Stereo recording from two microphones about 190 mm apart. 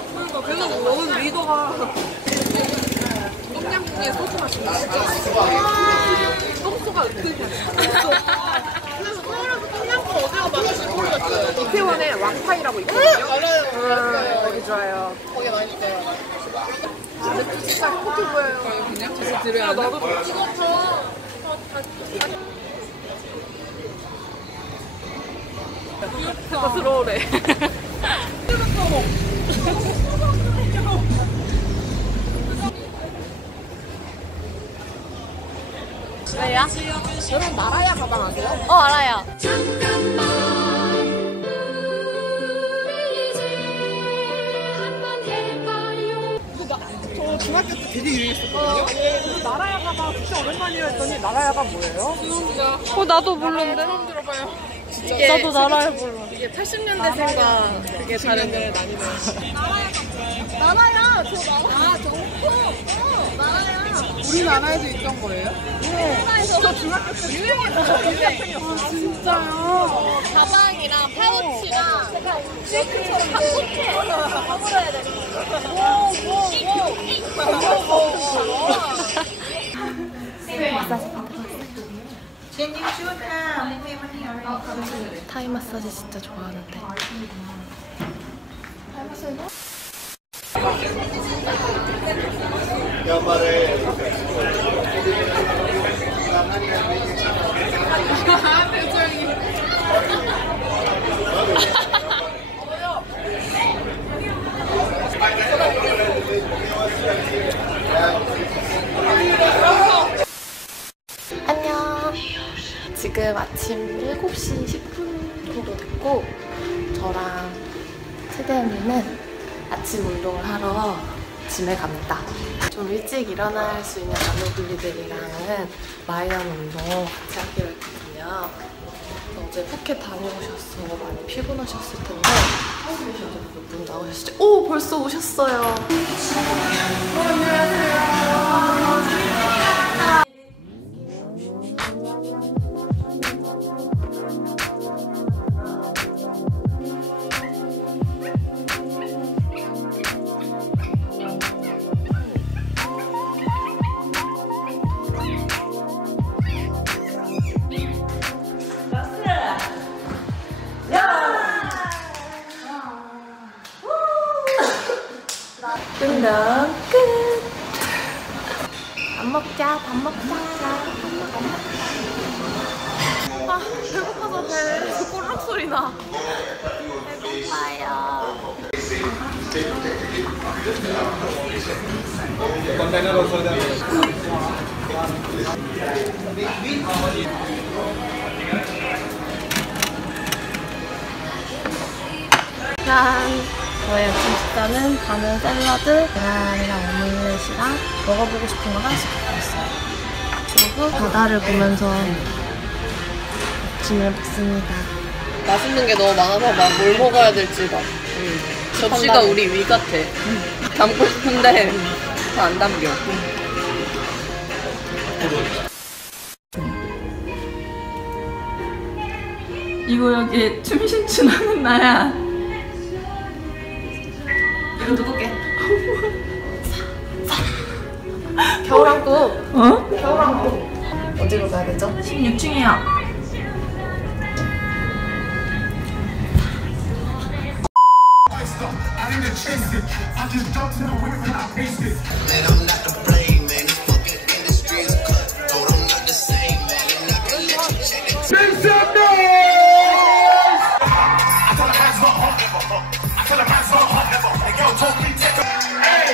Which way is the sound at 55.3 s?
10° left (ahead or behind).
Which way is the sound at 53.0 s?
5° right (ahead or behind).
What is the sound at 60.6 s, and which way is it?
A woman's voice, 60° right (ahead or behind).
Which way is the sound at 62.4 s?
35° right (ahead or behind).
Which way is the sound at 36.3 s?
5° left (ahead or behind).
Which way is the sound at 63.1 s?
60° right (ahead or behind).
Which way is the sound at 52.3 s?
30° right (ahead or behind).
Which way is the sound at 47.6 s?
40° left (ahead or behind).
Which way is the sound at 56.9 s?
45° right (ahead or behind).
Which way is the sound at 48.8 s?
40° right (ahead or behind).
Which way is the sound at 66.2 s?
55° right (ahead or behind).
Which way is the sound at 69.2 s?
15° right (ahead or behind).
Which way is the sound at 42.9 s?
5° left (ahead or behind).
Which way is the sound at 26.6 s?
5° left (ahead or behind).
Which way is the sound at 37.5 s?
25° left (ahead or behind).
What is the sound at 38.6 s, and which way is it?
Music, 10° left (ahead or behind).